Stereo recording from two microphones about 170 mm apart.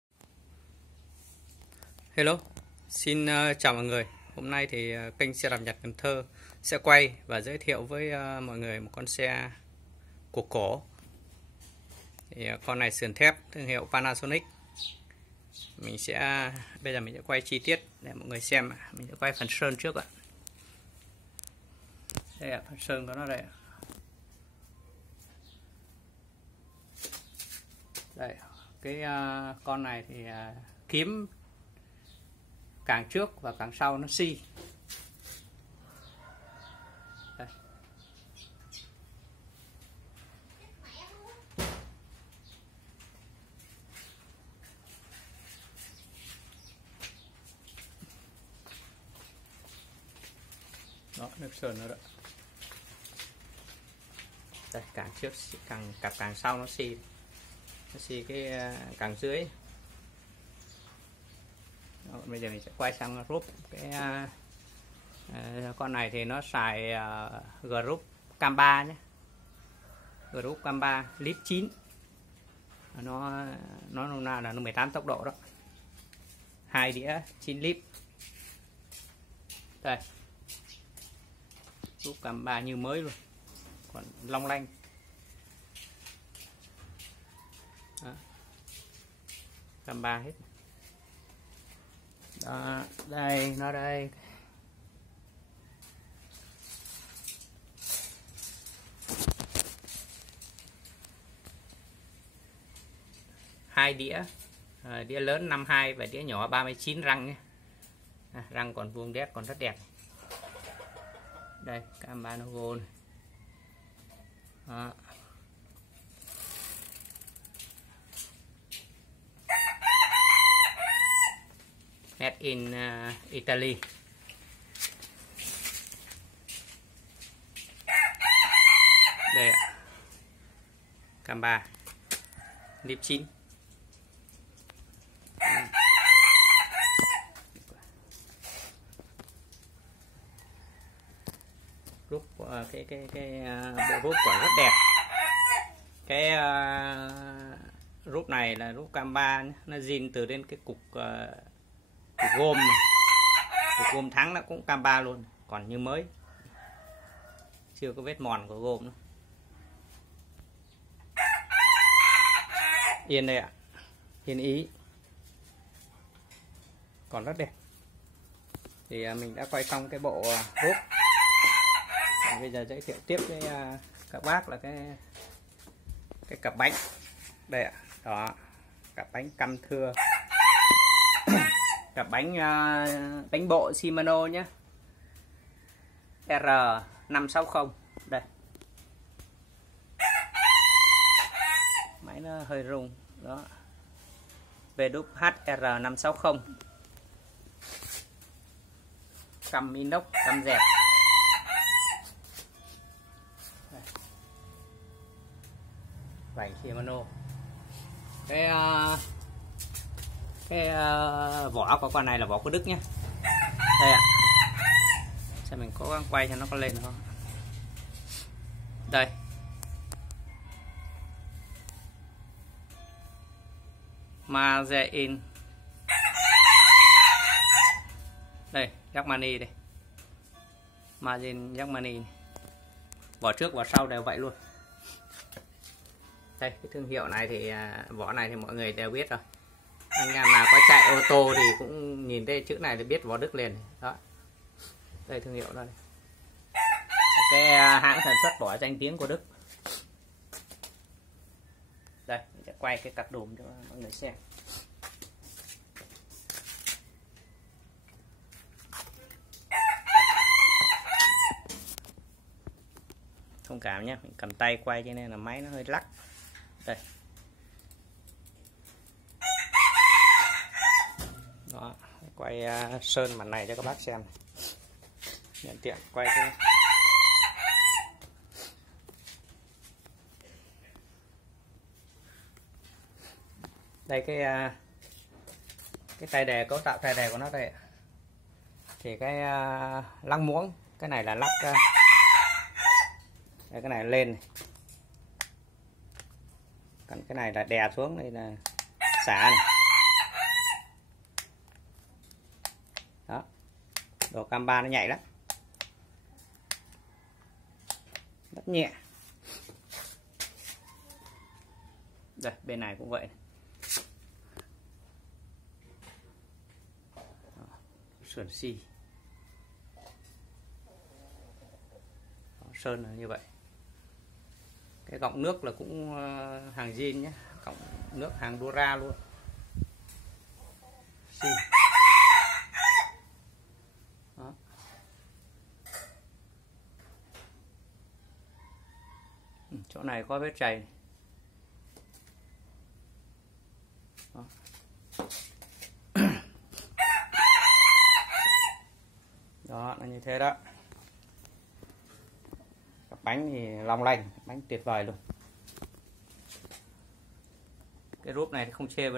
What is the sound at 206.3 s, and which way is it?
Speech, 25° left (ahead or behind).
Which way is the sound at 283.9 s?
5° left (ahead or behind).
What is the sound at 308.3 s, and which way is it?
Speech, centre (ahead or behind).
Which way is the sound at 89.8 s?
5° left (ahead or behind).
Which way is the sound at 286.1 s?
5° left (ahead or behind).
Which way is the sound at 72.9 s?
10° left (ahead or behind).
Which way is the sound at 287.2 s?
5° left (ahead or behind).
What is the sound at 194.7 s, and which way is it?
Speech, 5° right (ahead or behind).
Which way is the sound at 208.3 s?
35° left (ahead or behind).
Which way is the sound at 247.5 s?
15° left (ahead or behind).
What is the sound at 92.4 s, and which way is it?
Speech, 20° left (ahead or behind).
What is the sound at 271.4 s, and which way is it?
Speech, 5° left (ahead or behind).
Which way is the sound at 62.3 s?
10° left (ahead or behind).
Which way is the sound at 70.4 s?
10° left (ahead or behind).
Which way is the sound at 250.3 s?
15° right (ahead or behind).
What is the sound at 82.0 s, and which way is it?
Speech, centre (ahead or behind).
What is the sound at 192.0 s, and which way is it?
Speech, 5° right (ahead or behind).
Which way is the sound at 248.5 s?
25° left (ahead or behind).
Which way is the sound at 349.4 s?
15° right (ahead or behind).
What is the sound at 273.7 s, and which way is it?
Speech, 20° left (ahead or behind).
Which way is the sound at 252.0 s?
Centre (ahead or behind).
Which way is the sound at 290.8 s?
15° left (ahead or behind).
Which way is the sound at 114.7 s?
5° right (ahead or behind).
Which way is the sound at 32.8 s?
10° left (ahead or behind).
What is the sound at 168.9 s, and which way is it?
Speech, 5° left (ahead or behind).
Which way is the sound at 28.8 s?
10° left (ahead or behind).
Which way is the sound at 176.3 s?
10° left (ahead or behind).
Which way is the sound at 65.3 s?
5° left (ahead or behind).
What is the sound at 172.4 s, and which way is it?
Speech, centre (ahead or behind).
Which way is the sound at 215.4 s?
Centre (ahead or behind).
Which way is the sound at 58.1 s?
5° left (ahead or behind).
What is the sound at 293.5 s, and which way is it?
Speech, centre (ahead or behind).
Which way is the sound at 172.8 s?
15° left (ahead or behind).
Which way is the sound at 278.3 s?
20° left (ahead or behind).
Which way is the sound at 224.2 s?
5° left (ahead or behind).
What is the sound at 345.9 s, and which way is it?
Throat clearing, 10° right (ahead or behind).